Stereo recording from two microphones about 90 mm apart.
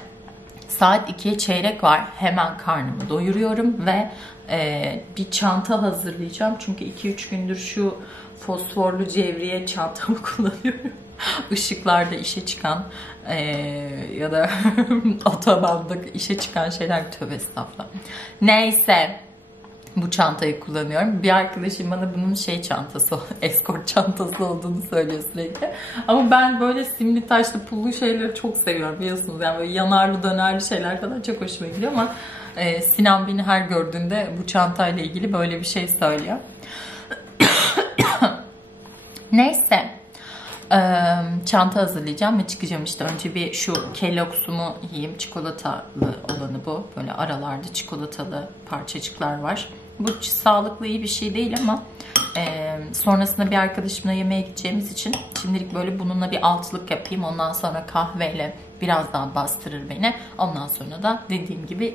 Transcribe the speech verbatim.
Saat ikiye çeyrek var. Hemen karnımı doyuruyorum ve e, bir çanta hazırlayacağım. Çünkü iki üç gündür şu fosforlu cevriye çantamı kullanıyorum. Işıklarda işe çıkan e, ya da otobanda işe çıkan şeyler, tövbe estağfurullah. Neyse, bu çantayı kullanıyorum. Bir arkadaşım bana bunun şey çantası, escort çantası olduğunu söylüyor sürekli. Ama ben böyle simli taşlı pullu şeyleri çok seviyorum, biliyorsunuz. Yani böyle yanarlı dönerli şeyler falan çok hoşuma gidiyor ama e, Sinan beni her gördüğünde bu çantayla ilgili böyle bir şey söylüyor. Neyse. Çanta hazırlayacağım ve çıkacağım işte. Önce bir şu Kellogg'sumu yiyeyim. Çikolatalı olanı bu. Böyle aralarda çikolatalı parçacıklar var. Bu sağlıklı, iyi bir şey değil ama e, sonrasında bir arkadaşımla yemeğe gideceğimiz için şimdilik böyle bununla bir altlık yapayım. Ondan sonra kahveyle biraz daha bastırır beni. Ondan sonra da dediğim gibi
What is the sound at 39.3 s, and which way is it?
A woman's voice, 10° left (ahead or behind).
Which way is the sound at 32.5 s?
10° left (ahead or behind).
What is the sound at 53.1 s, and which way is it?
Speech, centre (ahead or behind).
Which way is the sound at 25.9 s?
20° right (ahead or behind).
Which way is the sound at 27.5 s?
20° left (ahead or behind).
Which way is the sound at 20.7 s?
5° left (ahead or behind).